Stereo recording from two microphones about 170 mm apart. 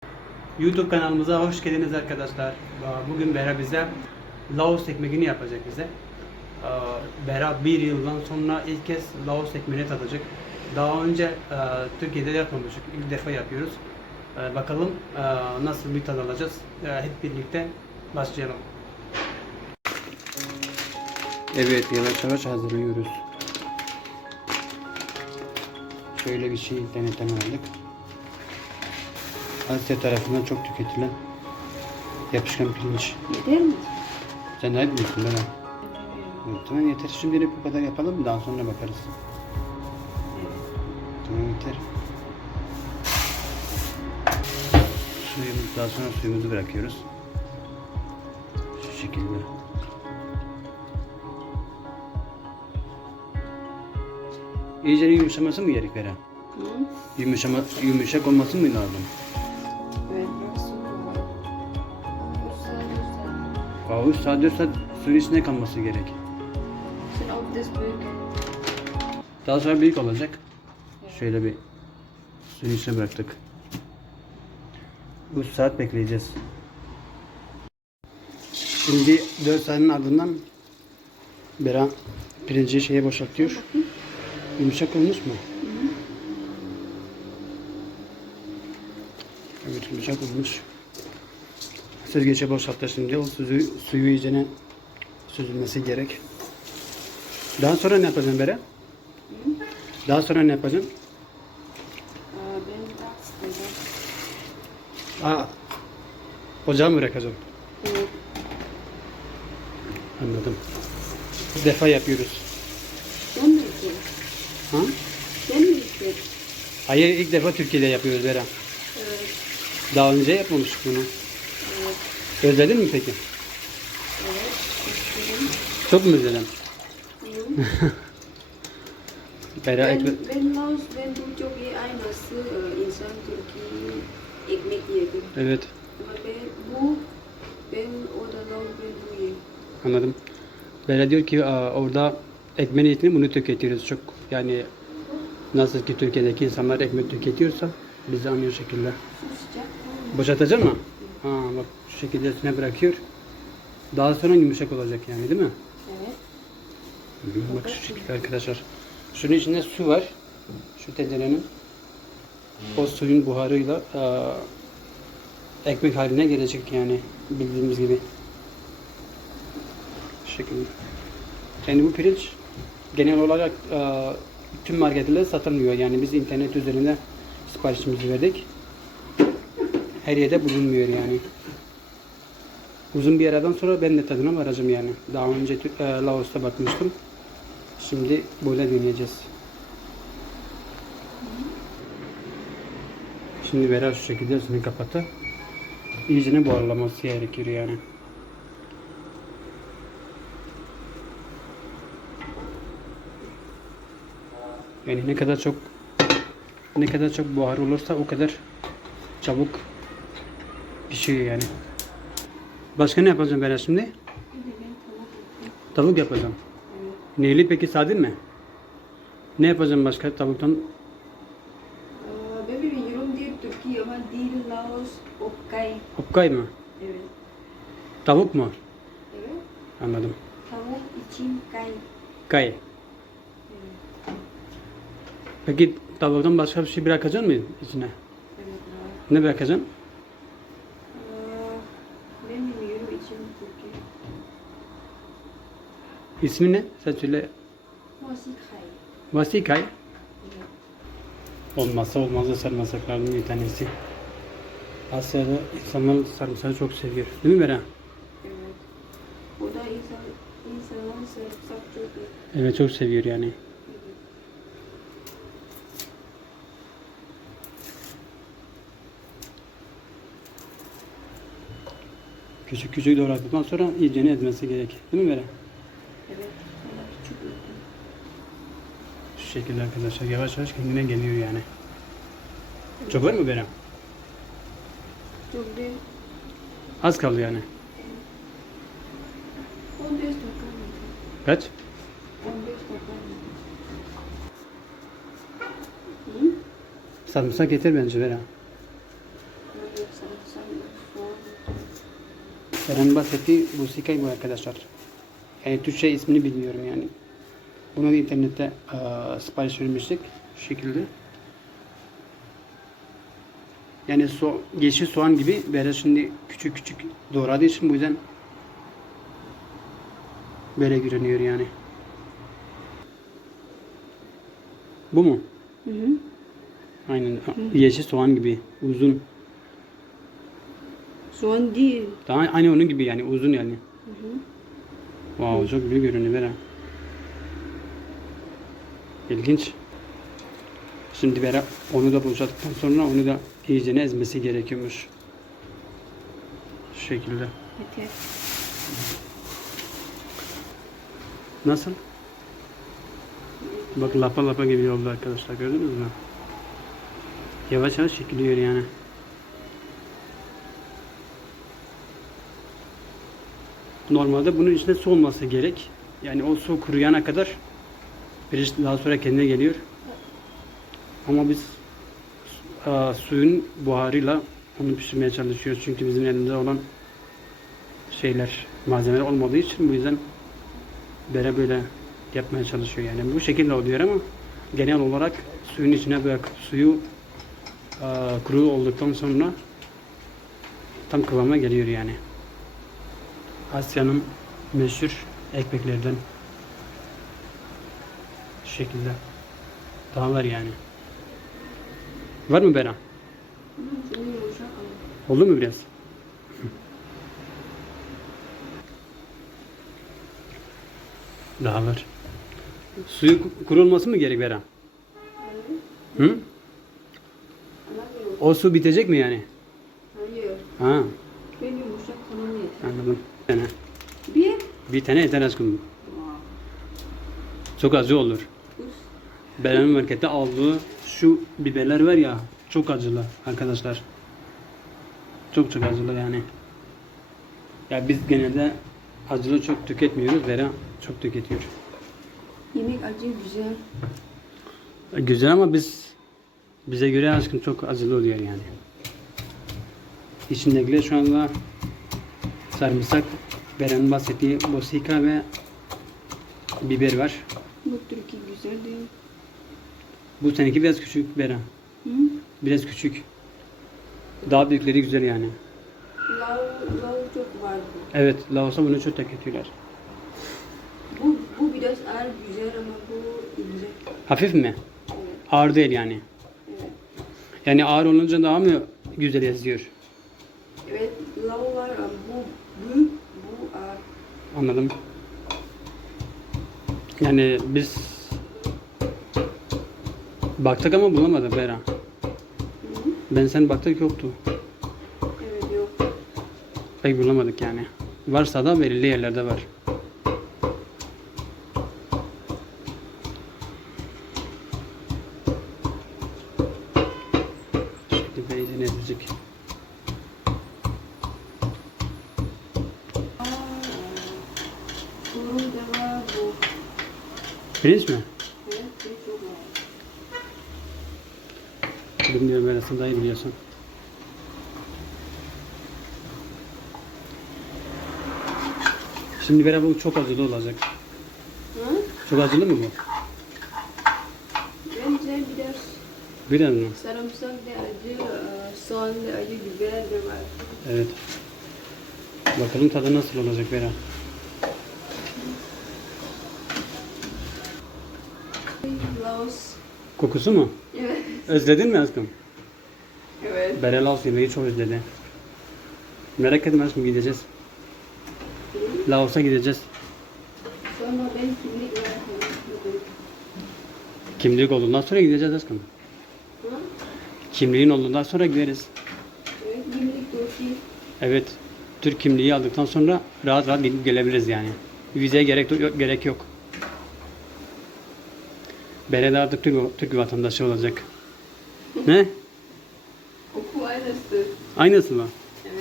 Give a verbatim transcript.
YouTube kanalımıza hoş geldiniz arkadaşlar. Bugün Behra bize Laos ekmeğini yapacak bize. Behra bir yıldan sonra ilk kez Laos ekmeğini tadacak. Daha önce Türkiye'de yapmamıştık. İlk defa yapıyoruz. Bakalım nasıl bir tad alacağız. Hep birlikte başlayalım. Evet, yavaş yavaş hazırlıyoruz. Şöyle bir şey denetem aldık. Asya tarafından çok tüketilen yapışkan pirinç. Yeter mi? Sen ne biliyorsun Behra? Evet, tamam yeter. Şimdi bu kadar yapalım, daha sonra bakarız. Evet. Tamam yeter. Suyumuzu, daha sonra suyumuzu bırakıyoruz. Şu şekilde. İyice yumuşaması mı gerek Behra? Hı? Yumuşama, yumuşak olması mı lazım? Evet, biraz su var. üç saat dört saat suyun içinde kalması gerek. Şimdi abdest büyük. Daha sonra büyük olacak. Evet. Şöyle bir suyun içine bıraktık. üç saat bekleyeceğiz. Şimdi dört saatin ardından Behra pirinci şeye boşaltıyor. Yumuşak olmuş mu? Hı hı. Evet, yumuşak olmuş. Süzgece boşalttı şimdi. O suyu, suyu iyicene süzülmesi gerek. Daha sonra ne yapacaksın Behra? Daha sonra ne yapacaksın? Ee, ben biraz sıkacağım. Aa, ocağı mı bırakacağım? Evet. Anladım. Bir defa yapıyoruz. Ben mi yapıyorum? Ha? Ben mi yapıyorum? Hayır, ilk defa Türkiye'de yapıyoruz Behra. Evet. Daha önce yapmamıştık bunu. Evet. Özledin mi peki? Evet. Özledim. Çok mu özledin? Evet. Behra ben, ekmek... ben Laos, ben çok iyi aynısı insan Türkiye ekmek yedim. Evet. Ama ben bu, ben orada Laos ben bu yedim. Anladım. Behra diyor ki orada ekmeğin etini bunu tüketiyoruz çok. Yani nasıl ki Türkiye'deki insanlar ekmek tüketiyorsa biz de aynı şekilde. Boşaltacak mı? Ha, bak şu şekilde üstüne bırakıyor. Daha sonra yumuşak olacak yani, değil mi? Evet. Hı, bak şu şekilde arkadaşlar. Şunun içinde su var. Şu tencerenin. o suyun buharıyla e, ekmek haline gelecek yani bildiğimiz gibi. Bu şekilde. Yani bu pirinç genel olarak e, tüm marketlerde satılmıyor. Yani biz internet üzerinde siparişimizi verdik. Her yerde bulunmuyor yani. Uzun bir aradan sonra ben de tadına varacağım yani. Daha önce e, Laos'ta bakmıştım. Şimdi böyle deneyeceğiz. Şimdi Vera şu şekilde üstünü kapattı. İyicene buharlaması gerekiyor yani. Yani ne kadar çok ne kadar çok buhar olursa o kadar çabuk pişiyor yani. Başka ne yapacağım Vera şimdi? Tavuk yapacağım. Evet. Neyli peki, sade mi? Ne yapacağım başka tavuktan? Benim yorum değil Türkiye ama değil Laos, Opkay. Opkay mı? Evet. Tavuk mu? Evet. Anladım. Tavuk için kay. Kay. Evet. Peki tavuktan başka bir şey bırakacak mısın içine? Evet. Ne bırakacağım? İsmi ne? Sen söyle. Vasikay. Vasikay. Evet. Olmazsa olmazsa sarımsaklardan bir tanesi. Asya'da insanlar sarımsağı çok seviyor. Değil mi Vera? Evet. O da insan, insanlar sarımsak çok seviyor. Evet, çok seviyor yani. Evet. Küçük küçük doğradıktan sonra iyicene ezmesi gerek. Değil mi Vera? Evet. Şu şekilde arkadaşlar yavaş yavaş kendine geliyor yani. Evet. Çok var mı Vera? Çok değil. Az kaldı yani. on beş dakika. Kaç? on beş dakika. Hı? Sarımsak yeter bence Vera. Evet, sarımsak. Vera'nın bahsettiği bu sikay bu arkadaşlar. Yani Türkçe ismini bilmiyorum yani. Bunu da internette uh, sipariş vermiştik. Şu şekilde. Yani so yeşil soğan gibi böyle şimdi küçük küçük doğradığı için bu yüzden böyle görünüyor yani. Bu mu? Hı hı. Aynen. Hı. Yeşil soğan gibi uzun. Soğan değil. Daha aynı onun gibi yani uzun yani. Hı hı. Wow, çok büyük görünüyor böyle. İlginç. Şimdi böyle onu da boşalttıktan sonra onu da iyice ezmesi gerekiyormuş. Şu şekilde. Yeter. Nasıl? Bak lapa lapa gibi oldu arkadaşlar, gördünüz mü? Yavaş yavaş çekiliyor yani. Normalde bunun içinde su olması gerek. Yani o su kuruyana kadar pirinç daha sonra kendine geliyor. Ama biz a, suyun buharıyla onu pişirmeye çalışıyoruz. Çünkü bizim elimizde olan şeyler, malzemeler olmadığı için bu yüzden böyle böyle yapmaya çalışıyor yani. Bu şekilde oluyor ama genel olarak suyun içine bırakıp suyu a, kuru olduktan sonra tam kıvama geliyor yani. Asya'nın meşhur ekmeklerden şu şekilde daha var yani. Var mı Bera? Oldu mu biraz? Daha var. Suyu kurulması mı gerek Bera? Hı? O su bitecek mi yani? Hayır. Ha. Ben yumuşak falan yeter. Anladım. Bir tane. Bir? Bir tane yeter aşkım. Wow. Çok acı olur. Bera'nın markette aldığı şu biberler var ya, çok acılı arkadaşlar. Çok çok acılı yani. Ya biz genelde acılı çok tüketmiyoruz. Bera çok tüketiyor. Yemek acı güzel. Güzel ama biz bize göre aşkım çok acılı oluyor yani. İçindekiler şu anda sarımsak, Bera'nın bahsettiği bosika ve biber var. Bu Türkiye güzel değil. Bu seninki biraz küçük Bera. Hı? Biraz küçük. Daha büyükleri güzel yani. Lav, lav çok var. Evet, lavsa bunu çok tüketiyorlar. Bu, bu biraz ağır güzel ama bu güzel. Hafif mi? Evet. Ağır değil yani. Evet. Yani ağır olunca daha mı güzel yazıyor? Evet, lav var ama bu büyük, bu ağır. Anladım. Yani biz baktık ama bulamadım Bera. Hı? Ben sen baktık yoktu. Evet, yok. Pek bulamadık yani. Varsa da belirli yerlerde var. Şimdi beyze ne edecek? Pirinç mi? Evet, pirinç çok var. Bilmiyorum, ben aslında iyi biliyorsun. Şimdi beraber bu çok acılı olacak. Hı? Çok acılı mı bu? Bence biraz. Biraz mı? Sarımsak da acı, soğan da acı, biber de var. Evet. Bakalım tadı nasıl olacak Bera. Kokusu mu? Evet. Özledin mi aşkım? Evet. Bera Laos yemeği çok özledi. Merak etme aşkım, gideceğiz. Hı? Laos'a gideceğiz. Sonra ben kimlik var. Kimlik olduğundan sonra gideceğiz aşkım. Hı? Kimliğin olduğundan sonra gideriz. Evet, kimlik Türkiye. Evet. Türk kimliği aldıktan sonra rahat rahat gidip gelebiliriz yani. Vizeye gerek yok. Gerek yok. Bera artık Türk, Türk vatandaşı olacak. Ne? Oku aynısı. Aynısı mı?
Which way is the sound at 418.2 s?
20° right (ahead or behind).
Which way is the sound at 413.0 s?
10° right (ahead or behind).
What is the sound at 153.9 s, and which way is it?
A man's voice, 15° right (ahead or behind).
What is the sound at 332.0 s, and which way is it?
Speech, 5° right (ahead or behind).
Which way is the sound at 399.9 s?
Centre (ahead or behind).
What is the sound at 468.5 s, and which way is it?
A man's voice, 15° right (ahead or behind).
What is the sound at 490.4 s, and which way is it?
A man's voice, 10° right (ahead or behind).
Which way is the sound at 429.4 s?
Centre (ahead or behind).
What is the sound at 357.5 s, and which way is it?
A man's voice, 10° left (ahead or behind).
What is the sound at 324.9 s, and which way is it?
Speech, 5° left (ahead or behind).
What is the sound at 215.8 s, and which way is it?
A man's voice, 20° right (ahead or behind).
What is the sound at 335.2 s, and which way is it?
Speech, 5° right (ahead or behind).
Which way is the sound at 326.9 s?
5° left (ahead or behind).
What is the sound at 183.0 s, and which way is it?
Speech, 20° right (ahead or behind).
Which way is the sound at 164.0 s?
5° right (ahead or behind).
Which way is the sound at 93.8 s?
25° left (ahead or behind).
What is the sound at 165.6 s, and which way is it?
Speech, 5° right (ahead or behind).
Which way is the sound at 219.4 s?
10° right (ahead or behind).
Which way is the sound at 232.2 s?
10° right (ahead or behind).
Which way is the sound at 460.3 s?
5° right (ahead or behind).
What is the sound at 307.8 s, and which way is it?
Speech, 5° right (ahead or behind).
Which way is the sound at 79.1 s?
15° left (ahead or behind).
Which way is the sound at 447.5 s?
20° right (ahead or behind).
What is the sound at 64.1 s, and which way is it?
Speech, 10° right (ahead or behind).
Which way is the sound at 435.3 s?
10° right (ahead or behind).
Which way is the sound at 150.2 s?
5° right (ahead or behind).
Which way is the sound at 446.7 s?
Centre (ahead or behind).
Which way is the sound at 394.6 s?
5° left (ahead or behind).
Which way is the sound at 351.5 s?
15° left (ahead or behind).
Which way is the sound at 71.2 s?
5° right (ahead or behind).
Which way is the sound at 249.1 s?
10° right (ahead or behind).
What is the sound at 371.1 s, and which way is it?
Speech, 5° left (ahead or behind).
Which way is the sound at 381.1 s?
5° left (ahead or behind).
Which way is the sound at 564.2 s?
10° right (ahead or behind).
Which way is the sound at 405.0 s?
10° left (ahead or behind).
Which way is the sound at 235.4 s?
10° right (ahead or behind).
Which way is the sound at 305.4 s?
5° right (ahead or behind).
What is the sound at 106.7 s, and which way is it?
Speech, centre (ahead or behind).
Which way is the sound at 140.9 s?
10° right (ahead or behind).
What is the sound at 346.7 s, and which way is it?
Speech, 5° left (ahead or behind).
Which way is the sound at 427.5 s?
5° right (ahead or behind).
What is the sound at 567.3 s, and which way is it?
Speech, centre (ahead or behind).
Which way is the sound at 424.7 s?
Centre (ahead or behind).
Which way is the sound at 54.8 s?
Centre (ahead or behind).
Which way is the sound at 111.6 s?
5° right (ahead or behind).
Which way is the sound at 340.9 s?
Centre (ahead or behind).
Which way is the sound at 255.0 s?
15° right (ahead or behind).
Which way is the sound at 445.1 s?
20° left (ahead or behind).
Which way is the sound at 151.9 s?
10° right (ahead or behind).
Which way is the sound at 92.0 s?
20° left (ahead or behind).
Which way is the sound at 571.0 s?
Centre (ahead or behind).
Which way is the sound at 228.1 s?
10° right (ahead or behind).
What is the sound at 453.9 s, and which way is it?
Speech, centre (ahead or behind).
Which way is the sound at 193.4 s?
10° right (ahead or behind).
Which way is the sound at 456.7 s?
Centre (ahead or behind).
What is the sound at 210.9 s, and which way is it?
Speech, centre (ahead or behind).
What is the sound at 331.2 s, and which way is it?
Speech, 45° right (ahead or behind).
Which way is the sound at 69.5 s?
Centre (ahead or behind).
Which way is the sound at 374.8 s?
10° left (ahead or behind).